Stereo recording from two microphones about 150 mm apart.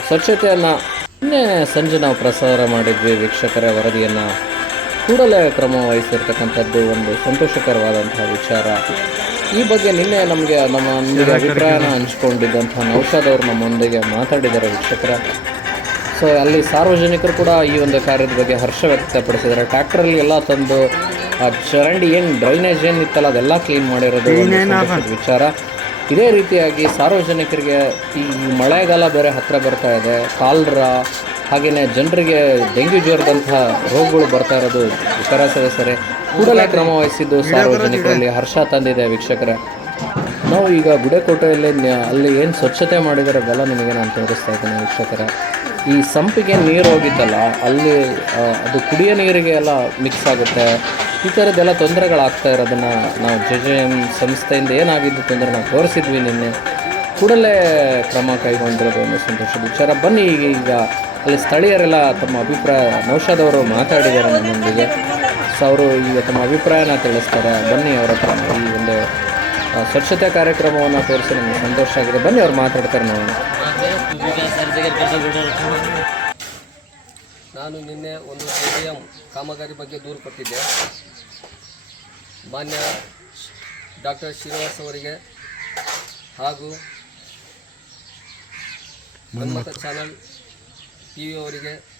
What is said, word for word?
ಸ್ವಚ್ಛತೆಯನ್ನು ನಿನ್ನೆ ಸಂಜೆ ನಾವು ಪ್ರಸಾರ ಮಾಡಿದ್ವಿ ವೀಕ್ಷಕರ ವರದಿಯನ್ನು. ಕೂಡಲೇ ಕ್ರಮ ವಹಿಸಿರ್ತಕ್ಕಂಥದ್ದು ಒಂದು ಸಂತೋಷಕರವಾದಂತಹ ವಿಚಾರ. ಈ ಬಗ್ಗೆ ನಿನ್ನೆ ನಮಗೆ ನಮ್ಮ ಅಭಿಪ್ರಾಯನ ಹಂಚ್ಕೊಂಡಿದ್ದಂಥ ನೌಶಾದ್ ಅವರು ನಮ್ಮೊಂದಿಗೆ ಮಾತಾಡಿದ್ದಾರೆ ವೀಕ್ಷಕರ. ಸೊ ಅಲ್ಲಿ ಸಾರ್ವಜನಿಕರು ಕೂಡ ಈ ಒಂದು ಕಾರ್ಯದ ಬಗ್ಗೆ ಹರ್ಷ ವ್ಯಕ್ತಪಡಿಸಿದ್ದಾರೆ. ಟ್ರ್ಯಾಕ್ಟರಲ್ಲಿ ಎಲ್ಲ ತಂದು ಆ ಚರಂಡಿ ಏನು ಡ್ರೈನೇಜ್ ಏನಿತ್ತಲ್ಲ ಅದೆಲ್ಲ ಕ್ಲೀನ್ ಮಾಡಿರೋದು ವಿಚಾರ. ಇದೇ ರೀತಿಯಾಗಿ ಸಾರ್ವಜನಿಕರಿಗೆ ಈ ಮಳೆಗಾಲ ಬೇರೆ ಹತ್ತಿರ ಬರ್ತಾ ಇದೆ, ಕಾಲರ ಹಾಗೆಯೇ ಜನರಿಗೆ ಡೆಂಗ್ಯೂ ಜ್ವರದಂತಹ ರೋಗಗಳು ಬರ್ತಾ ಇರೋದು ವಿಚಾರ ಸದಸ್ಯರೇ ಕೂಡಲೇ ಕ್ರಮ ವಹಿಸಿದ್ದು ಸಾರ್ವಜನಿಕರಲ್ಲಿ ಹರ್ಷ ತಂದಿದೆ ವೀಕ್ಷಕರೇ. ನಾವು ಈಗ ಗುಡೇಕೋಟೆಯಲ್ಲಿ ಅಲ್ಲಿ ಏನು ಸ್ವಚ್ಛತೆ ಮಾಡಿದರೆ ಅದೆಲ್ಲ ನಿಮಗೆ ನಾನು ತೋರಿಸ್ತಾ ಇದ್ದೀನಿ ವೀಕ್ಷಕರೇ. ಈ ಸಂಪಿಗೆ ನೀರು ಹೋಗಿತ್ತಲ್ಲ ಅಲ್ಲಿ ಅದು ಕುಡಿಯೋ ನೀರಿಗೆ ಎಲ್ಲ ಮಿಕ್ಸ್ ಆಗುತ್ತೆ, ಈ ಥರದ್ದೆಲ್ಲ ತೊಂದರೆಗಳಾಗ್ತಾ ಇರೋದನ್ನು ನಾವು ಜೆ ಜೆ ಎಮ್ ಸಂಸ್ಥೆಯಿಂದ ಏನಾಗಿದ್ದು ತೊಂದರೆ ನಾವು ತೋರಿಸಿದ್ವಿ ನಿನ್ನೆ. ಕೂಡಲೇ ಕ್ರಮ ಕೈಗೊಂಡಿರೋದು ಒಂದು ಸಂತೋಷದ ವಿಚಾರ. ಬನ್ನಿ ಈಗ ಅಲ್ಲಿ ಸ್ಥಳೀಯರೆಲ್ಲ ತಮ್ಮ ಅಭಿಪ್ರಾಯ ನೌಶಾದ್ ಅವರು ಮಾತಾಡಿದ್ದಾರೆ ನಮ್ಮೊಂದಿಗೆ. ಸೊ ಅವರು ಈಗ ತಮ್ಮ ಅಭಿಪ್ರಾಯನ ತಿಳಿಸ್ತಾರೆ. ಬನ್ನಿ ಅವರ ಹತ್ರ ಈ ಒಂದು ಸ್ವಚ್ಛತೆ ಕಾರ್ಯಕ್ರಮವನ್ನು ತೋರಿಸಿ ನಮಗೆ ಸಂತೋಷ ಆಗಿದೆ. ಬನ್ನಿ ಅವ್ರು ಮಾತಾಡ್ತಾರೆ ನೋಡೋಣ. ನಾನು ನಿನ್ನೆ ಒಂದು ಜೆ ಡಿ ಎಮ್ ಕಾಮಗಾರಿ ಬಗ್ಗೆ ದೂರು ಕೊಟ್ಟಿದ್ದೆ. ಮಾನ್ಯ ಡಾಕ್ಟರ್ ಶ್ರೀನಿವಾಸ್ ಅವರಿಗೆ ಹಾಗೂ ಮನ್ಮಥ ಚಾನಲ್ ಟಿ ವಿ ಅವರಿಗೆ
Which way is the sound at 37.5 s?
20° left (ahead or behind).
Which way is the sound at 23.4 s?
50° right (ahead or behind).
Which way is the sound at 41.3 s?
35° right (ahead or behind).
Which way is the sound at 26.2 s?
40° right (ahead or behind).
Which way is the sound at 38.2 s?
40° right (ahead or behind).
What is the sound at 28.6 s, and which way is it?
Speech, 45° right (ahead or behind).